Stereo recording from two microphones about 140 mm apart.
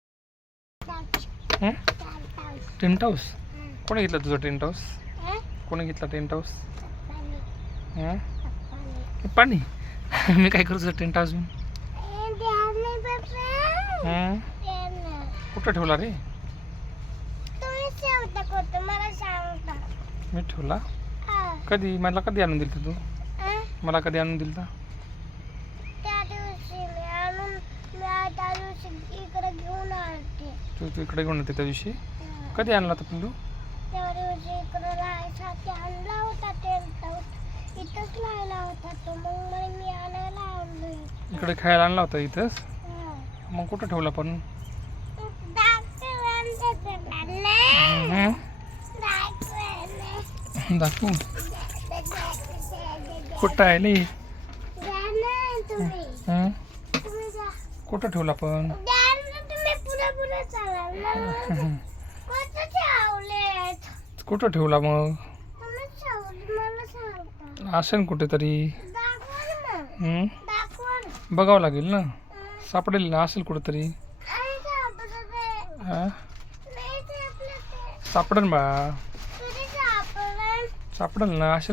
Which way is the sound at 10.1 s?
Centre (ahead or behind).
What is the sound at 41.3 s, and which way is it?
Speech, 15° right (ahead or behind).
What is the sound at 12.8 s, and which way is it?
Child singing, 55° right (ahead or behind).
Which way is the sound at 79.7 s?
35° right (ahead or behind).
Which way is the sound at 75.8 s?
5° right (ahead or behind).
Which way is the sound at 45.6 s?
45° right (ahead or behind).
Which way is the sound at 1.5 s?
15° right (ahead or behind).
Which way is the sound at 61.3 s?
15° right (ahead or behind).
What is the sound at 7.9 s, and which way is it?
A woman's voice, 5° right (ahead or behind).